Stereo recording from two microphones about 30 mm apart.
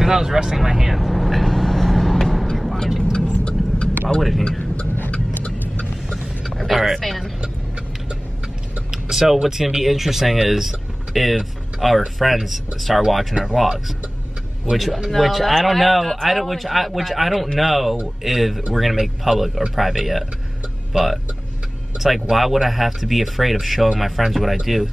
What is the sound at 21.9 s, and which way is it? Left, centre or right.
Speech, centre.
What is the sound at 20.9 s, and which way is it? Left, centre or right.
Speech, right.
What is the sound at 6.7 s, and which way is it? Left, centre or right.
Speech, centre.